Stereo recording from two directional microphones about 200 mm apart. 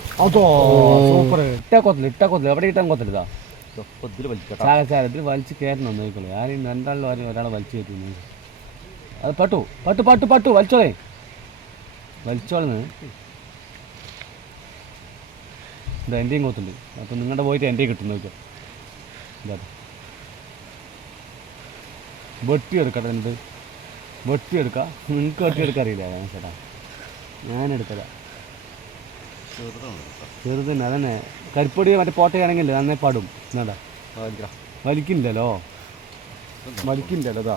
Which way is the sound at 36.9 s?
35° right (ahead or behind).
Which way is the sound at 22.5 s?
45° right (ahead or behind).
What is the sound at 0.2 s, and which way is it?
Speech, 40° right (ahead or behind).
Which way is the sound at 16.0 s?
45° right (ahead or behind).